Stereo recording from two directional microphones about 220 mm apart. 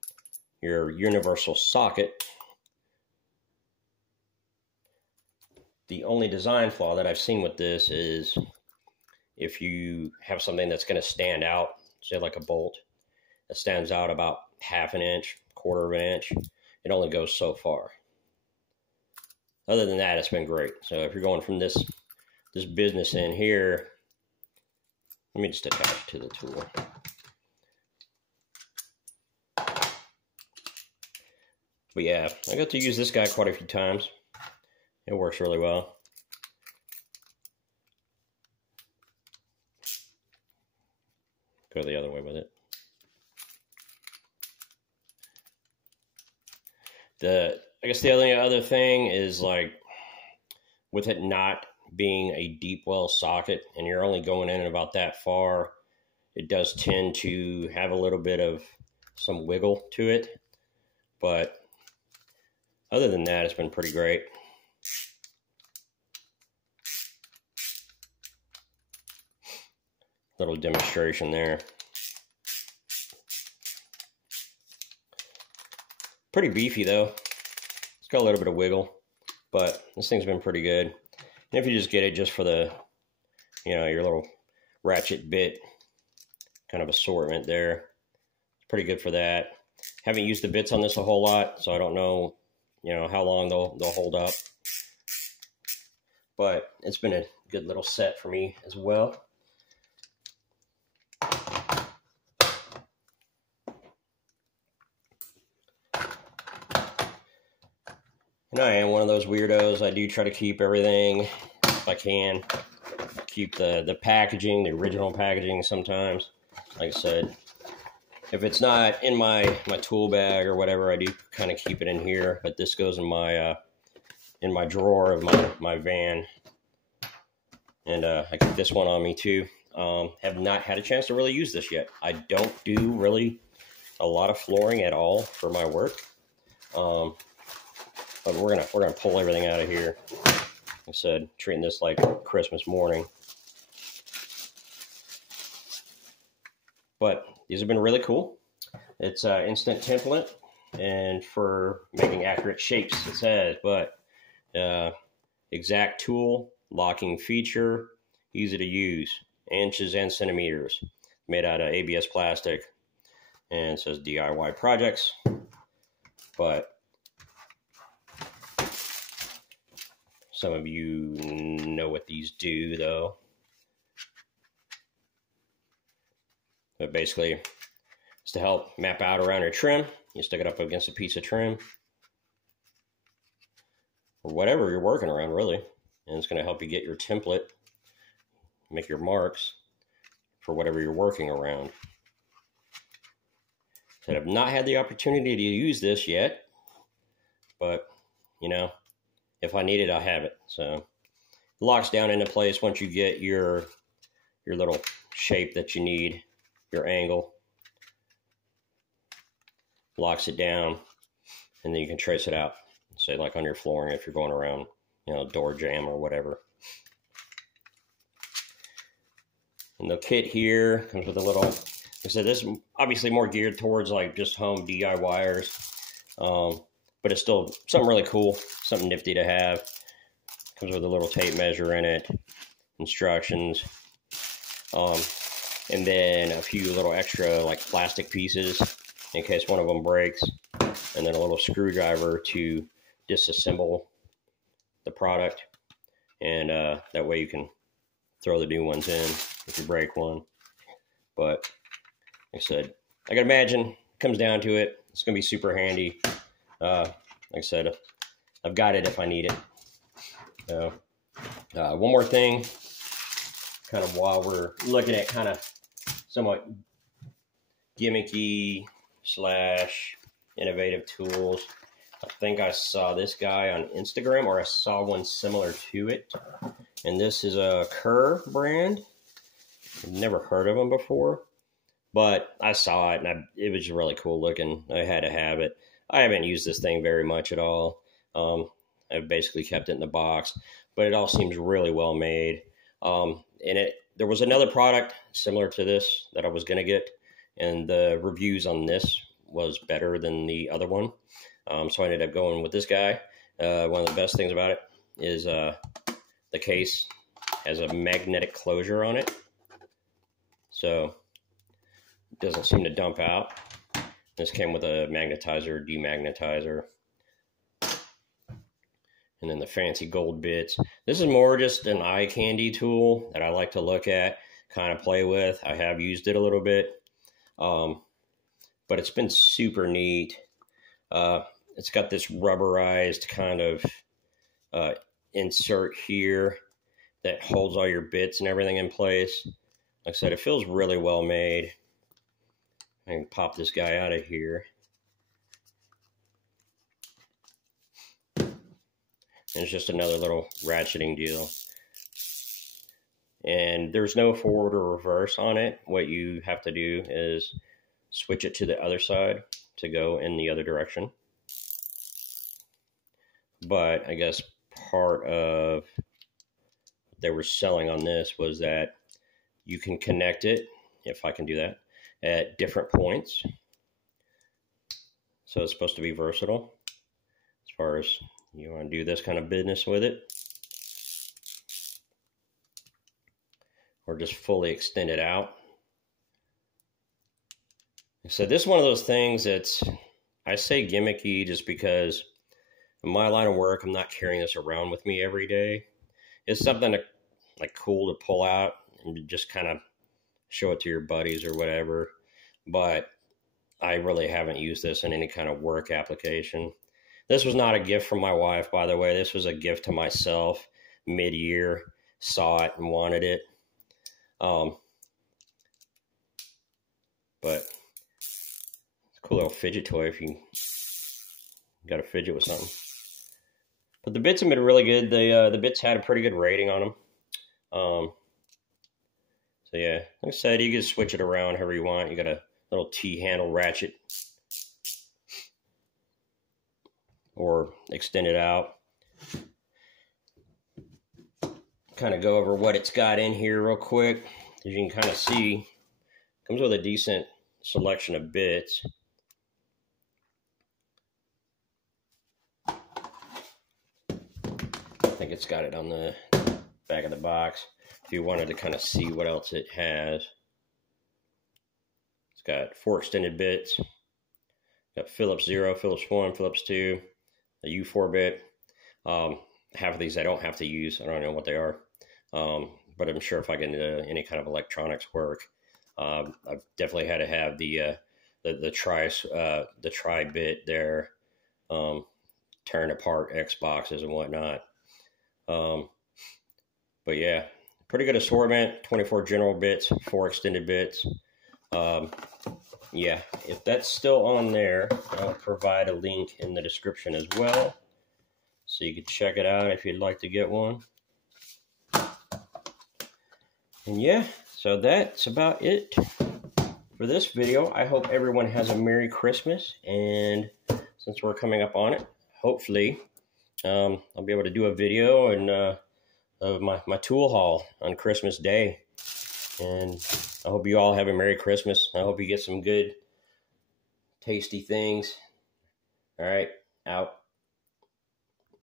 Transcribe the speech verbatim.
your universal socket. The only design flaw that I've seen with this is if you have something that's going to stand out, say like a bolt that stands out about half an inch, quarter of an inch, it only goes so far. Other than that, it's been great. So if you're going from this this business in here, let me just attach it to the tool. But yeah, I got to use this guy quite a few times. It works really well. Go the other way with it. The I guess the only other thing is, like, with it not being a deep well socket and you're only going in about that far, it does tend to have a little bit of some wiggle to it. But other than that, it's been pretty great. Little demonstration there. Pretty beefy though. It's got a little bit of wiggle, but this thing's been pretty good. And if you just get it just for the, you know, your little ratchet bit kind of assortment there, it's pretty good for that. Haven't used the bits on this a whole lot, so I don't know, you know, how long they'll they'll hold up. But it's been a good little set for me as well. And I am one of those weirdos. I do try to keep everything, if I can, keep the, the packaging, the original packaging sometimes. Like I said, if it's not in my, my tool bag or whatever, I do kind of keep it in here. But this goes in my uh, in my drawer of my, my van. And uh, I keep this one on me too. Um, have not had a chance to really use this yet. I don't do really a lot of flooring at all for my work. Um... But we're gonna we're gonna pull everything out of here. Like I said, treating this like Christmas morning. But these have been really cool. It's uh, instant template, and for making accurate shapes, it says. But uh, exact tool, locking feature, easy to use, inches and centimeters, made out of A B S plastic, and it says D I Y projects. But some of you know what these do, though. But basically, it's to help map out around your trim. You stick it up against a piece of trim, or whatever you're working around, really. And it's going to help you get your template, make your marks for whatever you're working around. So I have not had the opportunity to use this yet, but, you know, if I need it, I have it. So it locks down into place once you get your your little shape that you need, your angle. Locks it down, and then you can trace it out. Say like on your flooring if you're going around, you know, door jamb or whatever. And the kit here comes with a little, like I said, this is obviously more geared towards like just home D I Y ers. Um, But it's still something really cool, something nifty to have. Comes with a little tape measure in it, instructions, um, and then a few little extra like plastic pieces in case one of them breaks, and then a little screwdriver to disassemble the product, and uh, that way you can throw the new ones in if you break one. But like I said, I can imagine it comes down to it, it's going to be super handy. Uh, like I said, I've got it if I need it. So, uh, one more thing, kind of while we're looking at kind of somewhat gimmicky slash innovative tools. I think I saw this guy on Instagram, or I saw one similar to it. And this is a Kerr brand. I've never heard of them before, but I saw it and I, it was really cool looking. I had to have it. I haven't used this thing very much at all. Um, I've basically kept it in the box, but it all seems really well made. Um, and it, there was another product similar to this that I was going to get, and the reviews on this was better than the other one. Um, so I ended up going with this guy. Uh, one of the best things about it is uh, the case has a magnetic closure on it. So it doesn't seem to dump out. This came with a magnetizer, demagnetizer. And then the fancy gold bits. This is more just an eye candy tool that I like to look at, kind of play with. I have used it a little bit. Um, but it's been super neat. Uh, it's got this rubberized kind of uh, insert here that holds all your bits and everything in place. Like I said, it feels really well made. I can pop this guy out of here. And it's just another little ratcheting deal. And there's no forward or reverse on it. What you have to do is switch it to the other side to go in the other direction. But I guess part of what they were selling on this was that you can connect it, if I can do that, at different points. So it's supposed to be versatile as far as you want to do this kind of business with it, or just fully extend it out. So this is one of those things that's, I say gimmicky just because in my line of work, I'm not carrying this around with me every day. It's something to, like cool to pull out and just kind of show it to your buddies or whatever. But I really haven't used this in any kind of work application. This was not a gift from my wife, by the way. This was a gift to myself mid-year. Saw it and wanted it. Um, but it's a cool little fidget toy if you got to fidget with something. But the bits have been really good. The, uh, the bits had a pretty good rating on them. Um, so yeah, like I said, you can switch it around however you want. You got a little T-handle ratchet. Or extend it out. Kind of go over what it's got in here real quick. As you can kind of see, it comes with a decent selection of bits. I think it's got it on the back of the box. If you wanted to kind of see what else it has. It's got four extended bits. Got Phillips zero, Phillips one, Phillips two, a U four bit. Um, half of these I don't have to use. I don't know what they are. Um, but I'm sure if I get into any kind of electronics work, um, I've definitely had to have the uh, the the tri uh, the tri bit there, um, tearing apart Xboxes and whatnot. Um, but yeah, pretty good assortment. twenty-four general bits, four extended bits. Um, yeah, if that's still on there, I'll provide a link in the description as well, so you can check it out if you'd like to get one. And yeah, so that's about it for this video. I hope everyone has a Merry Christmas, and since we're coming up on it, hopefully um, I'll be able to do a video and uh, of my, my tool haul on Christmas Day. And I hope you all have a Merry Christmas. I hope you get some good, tasty things. All right, out.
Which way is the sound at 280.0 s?
45° left (ahead or behind).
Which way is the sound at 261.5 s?
45° left (ahead or behind).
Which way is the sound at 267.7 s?
45° left (ahead or behind).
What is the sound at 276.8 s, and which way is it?
Speech, 50° left (ahead or behind).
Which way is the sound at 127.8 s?
40° left (ahead or behind).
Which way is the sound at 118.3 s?
45° left (ahead or behind).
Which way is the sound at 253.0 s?
40° left (ahead or behind).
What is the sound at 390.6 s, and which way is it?
Speech, 40° left (ahead or behind).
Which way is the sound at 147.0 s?
40° left (ahead or behind).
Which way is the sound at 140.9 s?
45° left (ahead or behind).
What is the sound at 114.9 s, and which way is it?
Speech, 25° left (ahead or behind).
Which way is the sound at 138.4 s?
40° left (ahead or behind).